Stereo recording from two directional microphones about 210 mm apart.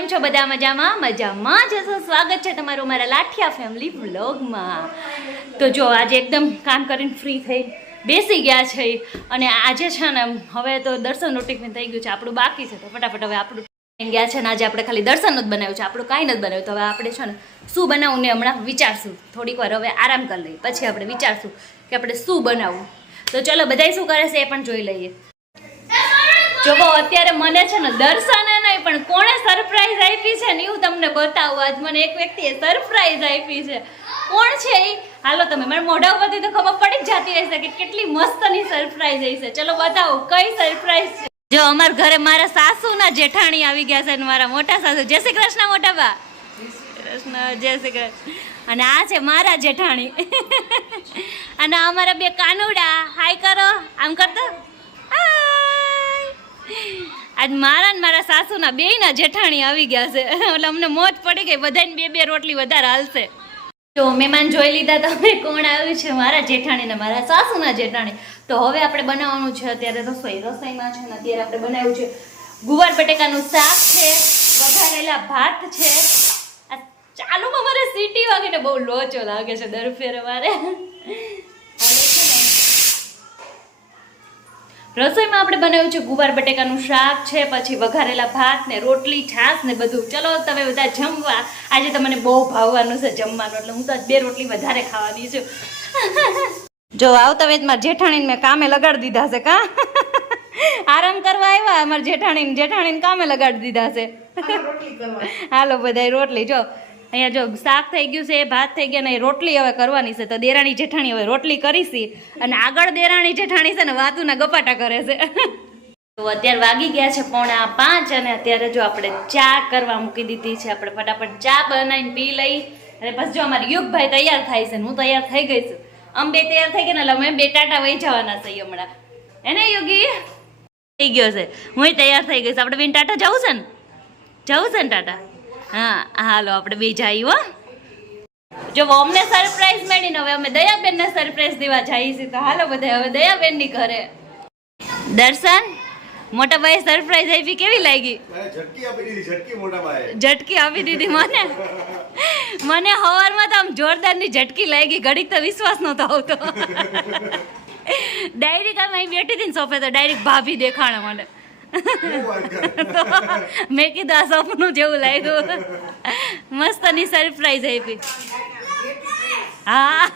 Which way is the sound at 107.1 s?
5° left (ahead or behind).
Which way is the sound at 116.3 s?
5° left (ahead or behind).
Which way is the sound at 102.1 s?
30° right (ahead or behind).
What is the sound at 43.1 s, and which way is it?
A woman's voice, 5° right (ahead or behind).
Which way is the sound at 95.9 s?
Centre (ahead or behind).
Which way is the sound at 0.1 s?
5° left (ahead or behind).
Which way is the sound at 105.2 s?
Centre (ahead or behind).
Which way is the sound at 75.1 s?
Centre (ahead or behind).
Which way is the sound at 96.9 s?
30° right (ahead or behind).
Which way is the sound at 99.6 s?
Centre (ahead or behind).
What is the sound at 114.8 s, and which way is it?
Speech, 25° right (ahead or behind).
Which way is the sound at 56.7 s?
Centre (ahead or behind).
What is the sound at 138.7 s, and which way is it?
A woman's voice, 5° left (ahead or behind).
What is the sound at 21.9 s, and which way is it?
A woman's voice, centre (ahead or behind).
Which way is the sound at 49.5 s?
15° right (ahead or behind).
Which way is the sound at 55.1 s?
35° right (ahead or behind).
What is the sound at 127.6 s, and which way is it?
A woman's voice, centre (ahead or behind).